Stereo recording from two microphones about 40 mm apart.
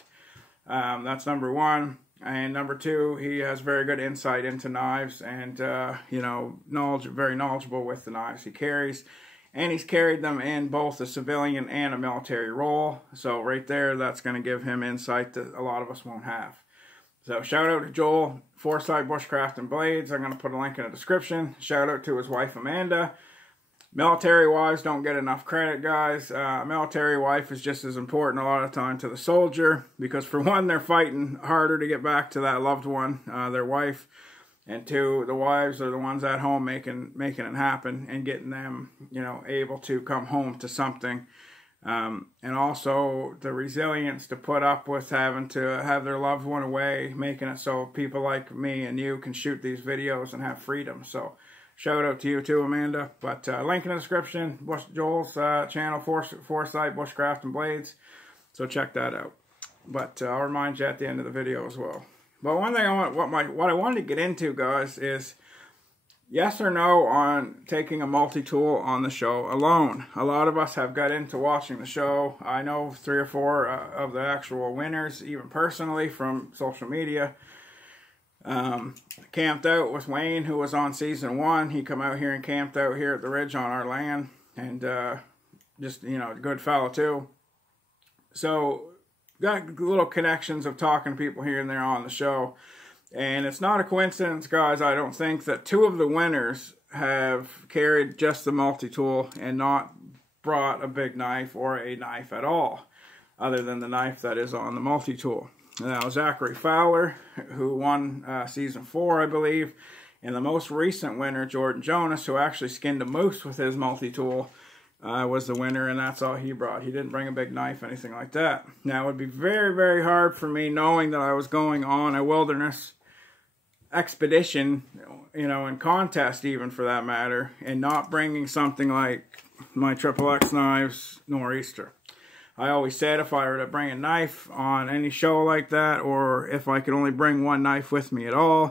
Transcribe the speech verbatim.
Um, that's number one. And number two, he has very good insight into knives and, uh, you know, knowledge, very knowledgeable with the knives he carries. And he's carried them in both a civilian and a military role. So right there, that's going to give him insight that a lot of us won't have. So shout out to Joel, Foresight Bushcraft and Blades. I'm going to put a link in the description. Shout out to his wife, Amanda. Military wives don't get enough credit, guys. Uh, military wife is just as important a lot of the time to the soldier, because for one, they're fighting harder to get back to that loved one, uh, their wife, and two, the wives are the ones at home making making it happen and getting them, you know, able to come home to something. Um, and also the resilience to put up with having to have their loved one away, making it so people like me and you can shoot these videos and have freedom. So shout out to you too, Amanda. But uh, link in the description, Bush, Joel's uh, channel, Foresight Bushcraft and Blades. So check that out. But uh, I'll remind you at the end of the video as well. But one thing I want, what my, what I wanted to get into, guys, is yes or no on taking a multi-tool on the show alone. A lot of us have got into watching the show. I know three or four uh, of the actual winners, even personally from social media. Um, camped out with Wayne, who was on season one. He come out here and camped out here at the ridge on our land, and uh, just, you know, a good fellow too. So got little connections of talking to people here and there on the show, and it's not a coincidence, guys, I don't think, that two of the winners have carried just the multi-tool and not brought a big knife or a knife at all, other than the knife that is on the multi-tool. Now, Zachary Fowler, who won uh, season four, I believe, and the most recent winner, Jordan Jonas, who actually skinned a moose with his multi-tool, uh, was the winner, and that's all he brought. He didn't bring a big knife, anything like that. Now, it would be very, very hard for me, knowing that I was going on a wilderness expedition, you know, and contest even for that matter, and not bringing something like my Triple X Knives Nor'easter. I always said if I were to bring a knife on any show like that, or if I could only bring one knife with me at all,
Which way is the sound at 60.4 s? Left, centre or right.
Right.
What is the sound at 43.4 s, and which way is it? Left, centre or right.
Speech, right.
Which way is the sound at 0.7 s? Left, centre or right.
Right.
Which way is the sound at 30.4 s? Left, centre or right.
Right.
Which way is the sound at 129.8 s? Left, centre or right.
Left.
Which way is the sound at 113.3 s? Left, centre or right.
Right.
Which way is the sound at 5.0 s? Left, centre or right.
Right.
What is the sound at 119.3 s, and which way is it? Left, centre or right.
Speech, right.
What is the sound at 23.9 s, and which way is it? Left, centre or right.
Speech, right.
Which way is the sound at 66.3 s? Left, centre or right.
Right.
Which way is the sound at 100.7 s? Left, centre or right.
Centre.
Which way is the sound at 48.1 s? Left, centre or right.
Right.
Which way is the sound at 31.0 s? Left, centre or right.
Centre.